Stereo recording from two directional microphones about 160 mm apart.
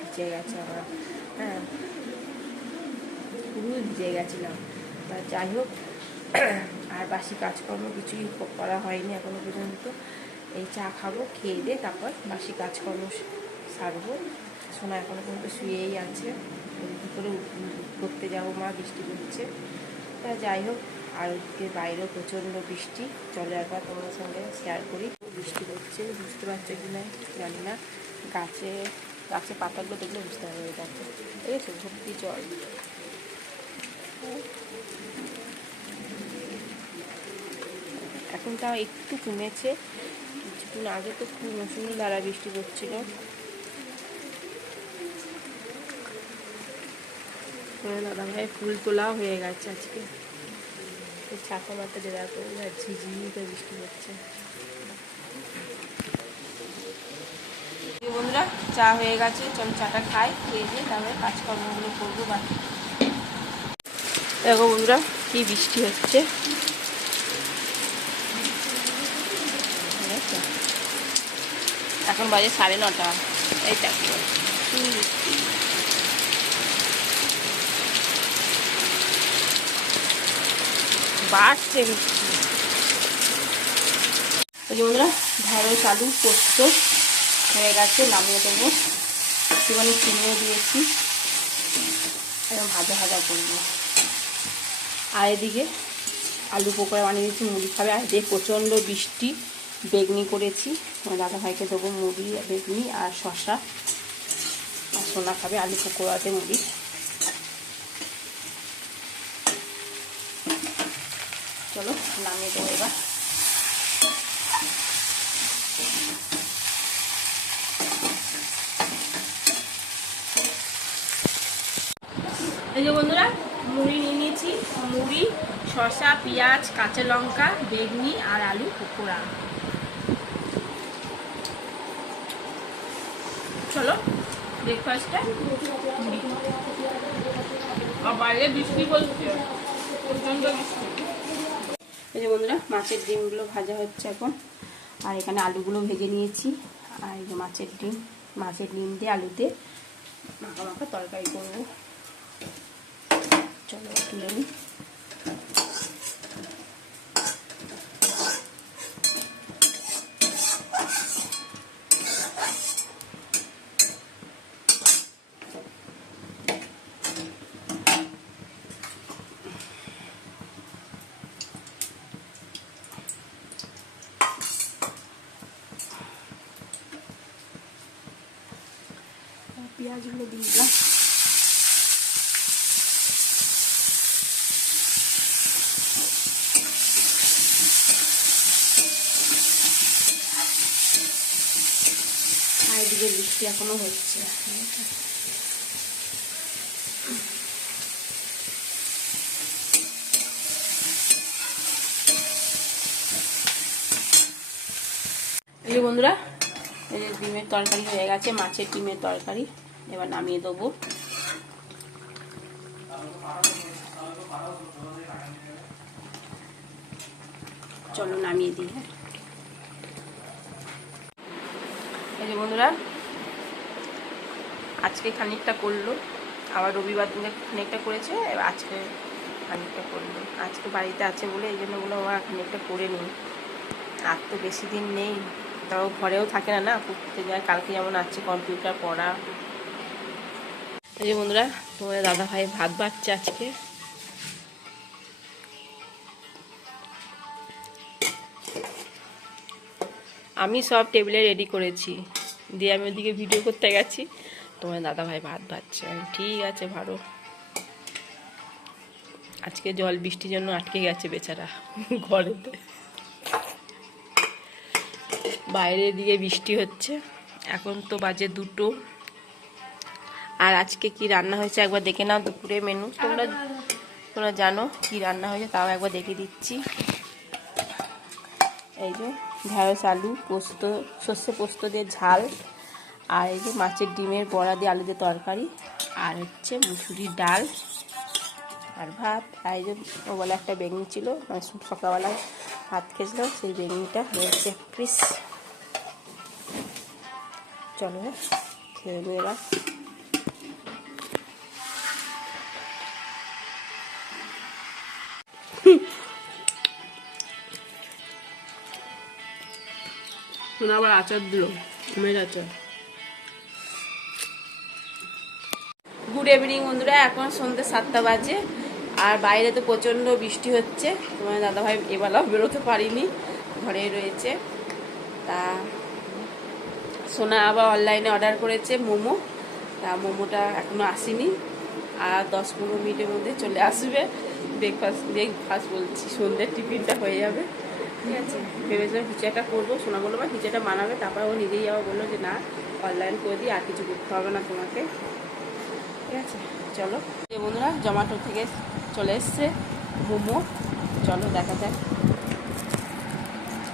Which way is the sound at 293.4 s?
20° left (ahead or behind).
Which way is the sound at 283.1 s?
20° left (ahead or behind).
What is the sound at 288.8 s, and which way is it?
A woman's voice, 15° left (ahead or behind).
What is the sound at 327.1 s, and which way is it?
A woman's voice, 5° right (ahead or behind).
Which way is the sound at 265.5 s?
25° right (ahead or behind).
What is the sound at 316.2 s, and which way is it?
A woman's voice, centre (ahead or behind).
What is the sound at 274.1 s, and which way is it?
Speech, 5° right (ahead or behind).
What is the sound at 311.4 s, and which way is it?
Speech, 90° left.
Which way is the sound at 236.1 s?
5° right (ahead or behind).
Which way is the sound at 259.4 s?
15° right (ahead or behind).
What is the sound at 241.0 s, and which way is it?
Speech, centre (ahead or behind).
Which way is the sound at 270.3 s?
15° right (ahead or behind).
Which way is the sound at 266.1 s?
15° right (ahead or behind).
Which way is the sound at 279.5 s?
10° left (ahead or behind).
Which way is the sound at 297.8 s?
15° left (ahead or behind).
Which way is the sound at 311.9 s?
70° left (ahead or behind).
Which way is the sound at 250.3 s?
10° right (ahead or behind).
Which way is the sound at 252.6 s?
Centre (ahead or behind).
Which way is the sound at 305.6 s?
15° left (ahead or behind).